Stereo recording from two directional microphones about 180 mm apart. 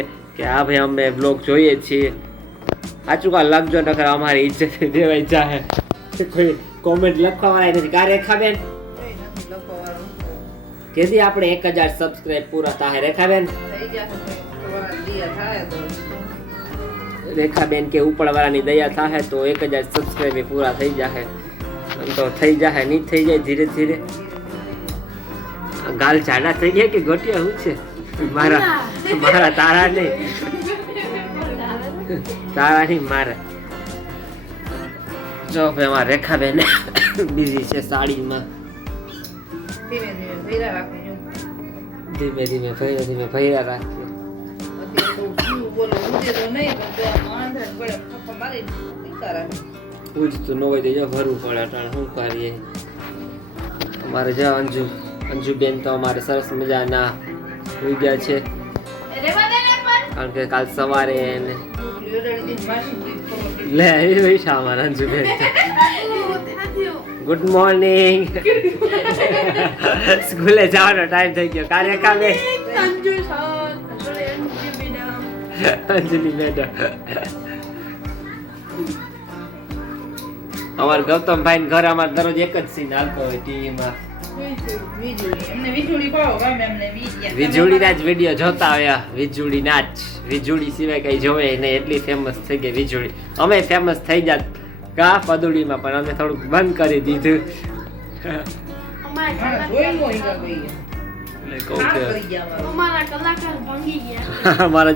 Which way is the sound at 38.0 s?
35° right (ahead or behind).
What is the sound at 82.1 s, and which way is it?
Speech, 25° left (ahead or behind).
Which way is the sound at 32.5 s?
Centre (ahead or behind).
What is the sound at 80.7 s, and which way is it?
A man's voice, 5° left (ahead or behind).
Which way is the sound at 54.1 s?
20° left (ahead or behind).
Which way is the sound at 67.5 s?
15° left (ahead or behind).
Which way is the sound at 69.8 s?
10° left (ahead or behind).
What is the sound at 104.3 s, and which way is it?
Speech, 20° right (ahead or behind).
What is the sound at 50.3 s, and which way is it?
Speech, 50° right (ahead or behind).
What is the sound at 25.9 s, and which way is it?
Speech, centre (ahead or behind).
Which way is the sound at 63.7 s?
20° left (ahead or behind).